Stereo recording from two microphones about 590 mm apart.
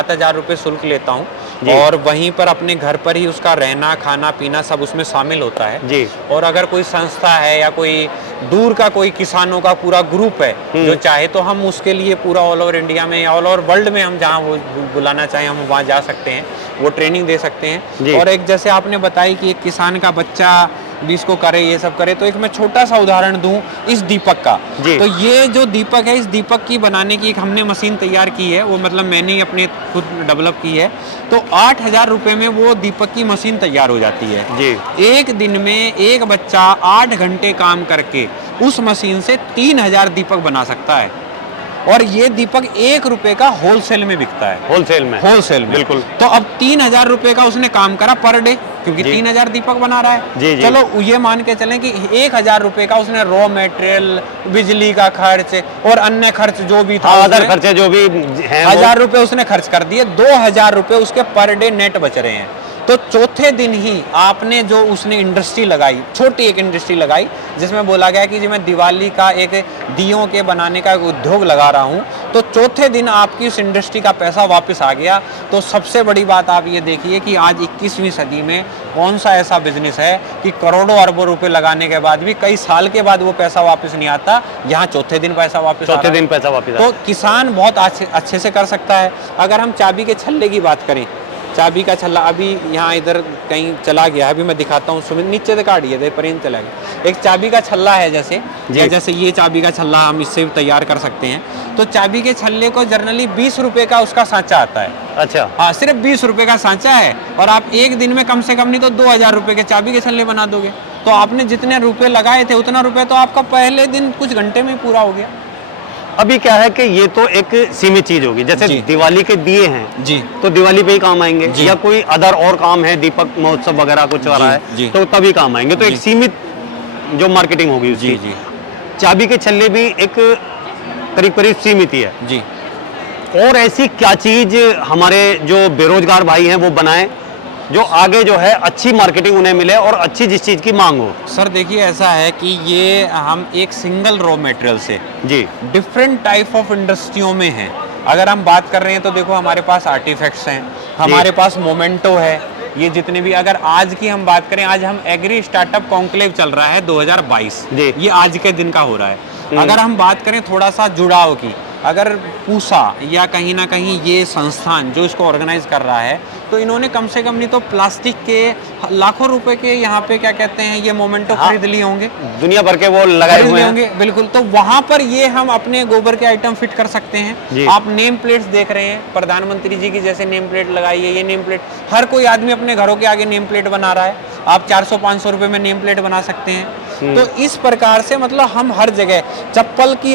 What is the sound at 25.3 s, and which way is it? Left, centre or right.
Speech, right.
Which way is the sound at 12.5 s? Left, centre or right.
Right.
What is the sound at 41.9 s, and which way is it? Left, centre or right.
Speech, right.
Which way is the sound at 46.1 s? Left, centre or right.
Right.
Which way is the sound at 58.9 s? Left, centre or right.
Right.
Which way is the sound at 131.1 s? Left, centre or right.
Left.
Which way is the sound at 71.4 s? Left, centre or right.
Right.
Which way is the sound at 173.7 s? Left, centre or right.
Right.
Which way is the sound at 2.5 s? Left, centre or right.
Right.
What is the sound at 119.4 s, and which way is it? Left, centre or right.
Speech, left.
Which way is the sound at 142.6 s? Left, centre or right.
Right.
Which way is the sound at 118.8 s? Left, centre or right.
Left.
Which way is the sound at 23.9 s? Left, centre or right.
Right.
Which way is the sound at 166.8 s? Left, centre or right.
Right.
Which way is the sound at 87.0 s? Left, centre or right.
Right.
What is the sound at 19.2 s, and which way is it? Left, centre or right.
Speech, right.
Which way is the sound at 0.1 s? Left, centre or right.
Right.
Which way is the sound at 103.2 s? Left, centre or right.
Right.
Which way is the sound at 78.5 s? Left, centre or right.
Right.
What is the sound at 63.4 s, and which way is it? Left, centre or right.
Speech, right.